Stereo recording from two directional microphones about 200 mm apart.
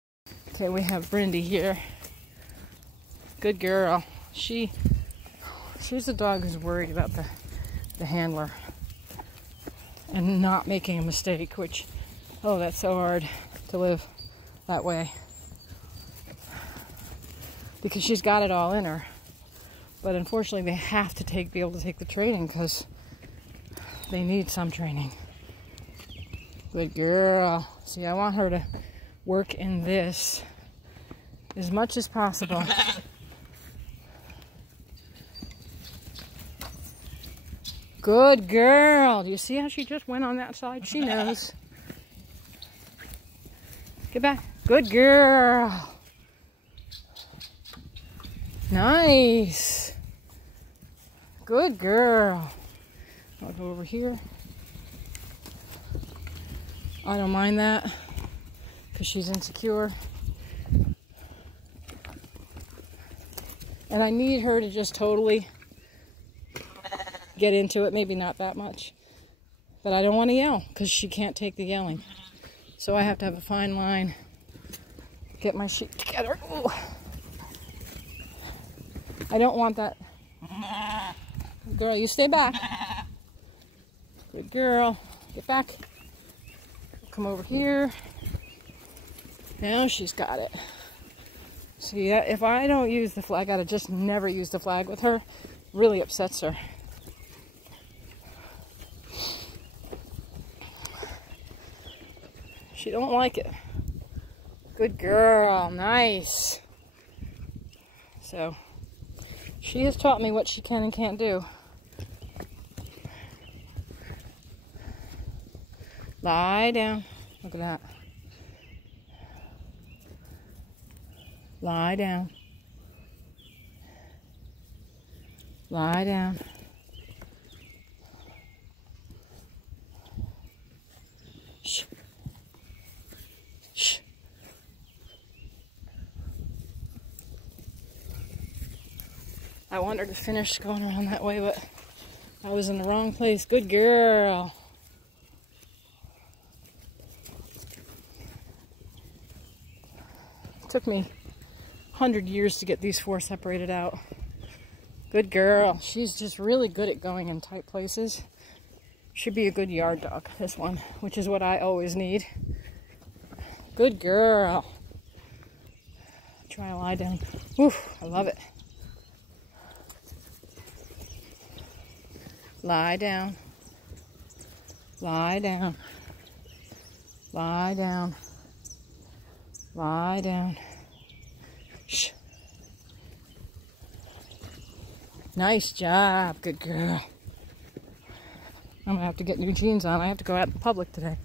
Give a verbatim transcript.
Okay, we have Brindy here. Good girl. She, she's a dog who's worried about the, the handler and not making a mistake, which, oh, that's so hard to live that way. Because she's got it all in her. But unfortunately, they have to take, be able to take the training because they need some training. Good girl. See, I want her to work in this as much as possible. Good girl. Do you see how she just went on that side? She knows. Get back. Good girl. Nice. Good girl. I'll go over here. I don't mind that because she's insecure. And I need her to just totally get into it. Maybe not that much. But I don't want to yell because she can't take the yelling. So I have to have a fine line. Get my sheet together. Ooh. I don't want that. Girl, you stay back. Good girl. Get back. Come over here. Now she's got it. See, if I don't use the flag, I gotta just never use the flag with her. Really upsets her. She don't like it. Good girl. Nice. So, she has taught me what she can and can't do. Lie down. Look at that. Lie down. Lie down. Shh. Shh. I wanted to finish going around that way, but I was in the wrong place. Good girl. It took me a hundred years to get these four separated out. Good girl. She's just really good at going in tight places. Should be a good yard dog, this one, which is what I always need. Good girl. Try to lie down. Oof, I love it. Lie down. Lie down. Lie down. Lie down. Shh. Nice job. Good girl. I'm going to have to get new jeans on. I have to go out in public today.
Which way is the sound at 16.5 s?
20° left (ahead or behind).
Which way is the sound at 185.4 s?
25° left (ahead or behind).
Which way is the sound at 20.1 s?
30° left (ahead or behind).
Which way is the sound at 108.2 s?
35° left (ahead or behind).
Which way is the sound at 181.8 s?
35° left (ahead or behind).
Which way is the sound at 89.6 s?
35° left (ahead or behind).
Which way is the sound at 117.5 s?
20° left (ahead or behind).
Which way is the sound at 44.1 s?
5° left (ahead or behind).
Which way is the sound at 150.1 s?
20° left (ahead or behind).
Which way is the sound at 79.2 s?
30° left (ahead or behind).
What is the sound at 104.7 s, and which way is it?
Speech, 45° left (ahead or behind).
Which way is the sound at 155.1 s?
40° left (ahead or behind).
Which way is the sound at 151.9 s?
30° left (ahead or behind).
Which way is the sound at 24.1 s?
25° left (ahead or behind).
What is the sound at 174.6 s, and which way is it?
Speech, 35° left (ahead or behind).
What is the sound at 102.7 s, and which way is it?
Speech, 35° left (ahead or behind).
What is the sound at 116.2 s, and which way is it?
Speech, 35° left (ahead or behind).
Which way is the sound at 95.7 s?
25° left (ahead or behind).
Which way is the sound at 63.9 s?
20° left (ahead or behind).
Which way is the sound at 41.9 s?
60° right (ahead or behind).